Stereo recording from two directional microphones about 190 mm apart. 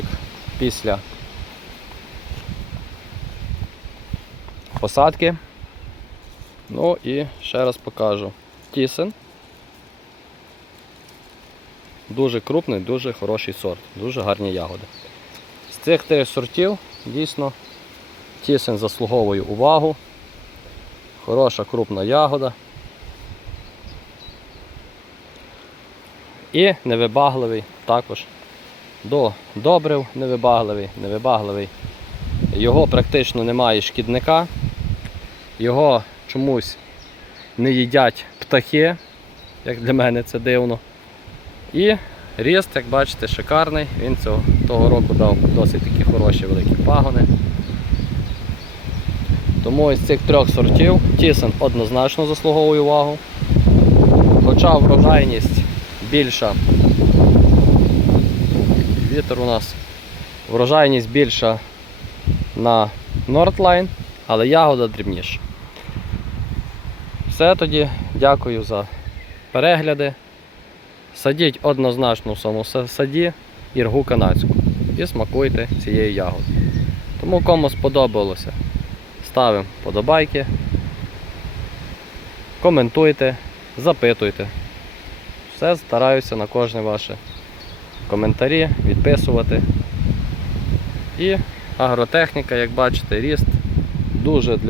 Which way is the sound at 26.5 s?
5° right (ahead or behind).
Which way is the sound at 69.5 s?
Centre (ahead or behind).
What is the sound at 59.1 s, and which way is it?
Speech, 5° left (ahead or behind).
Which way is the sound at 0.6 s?
20° right (ahead or behind).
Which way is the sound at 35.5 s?
Centre (ahead or behind).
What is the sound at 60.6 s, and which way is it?
Speech, 15° right (ahead or behind).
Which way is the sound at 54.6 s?
15° right (ahead or behind).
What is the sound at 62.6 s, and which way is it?
Speech, 20° right (ahead or behind).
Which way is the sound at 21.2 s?
15° right (ahead or behind).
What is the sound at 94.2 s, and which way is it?
Speech, 20° right (ahead or behind).